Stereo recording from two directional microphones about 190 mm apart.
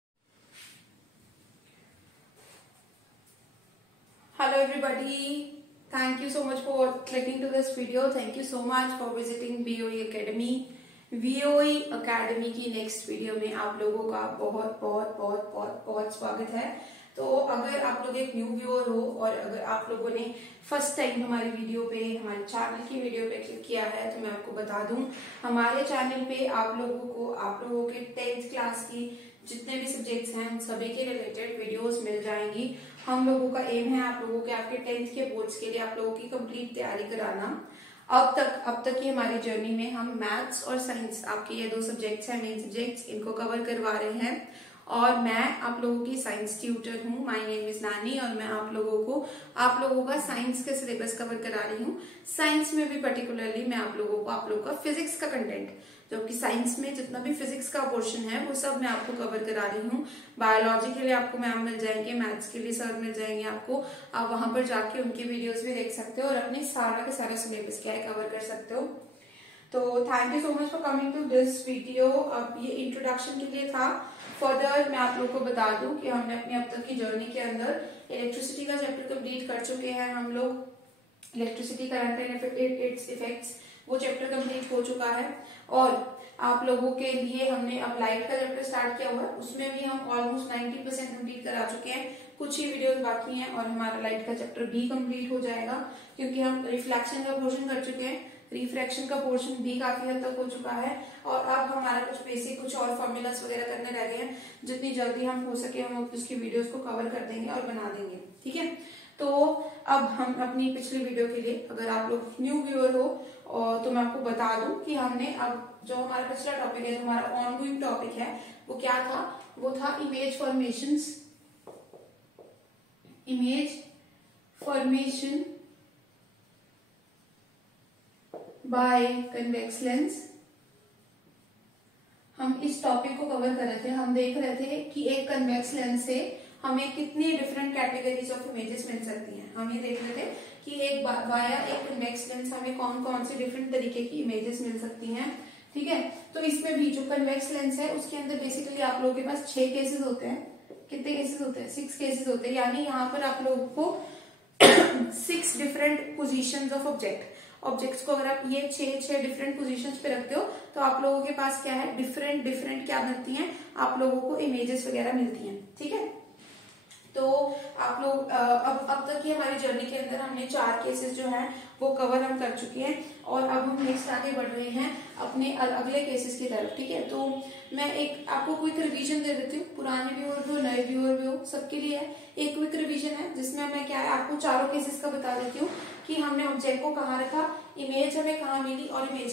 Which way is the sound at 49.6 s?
Centre (ahead or behind).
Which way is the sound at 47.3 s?
Centre (ahead or behind).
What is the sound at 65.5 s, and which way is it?
A woman's voice, 15° left (ahead or behind).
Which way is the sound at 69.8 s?
Centre (ahead or behind).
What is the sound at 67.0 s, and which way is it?
A woman's voice, 35° left (ahead or behind).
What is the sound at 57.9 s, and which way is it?
A woman's voice, centre (ahead or behind).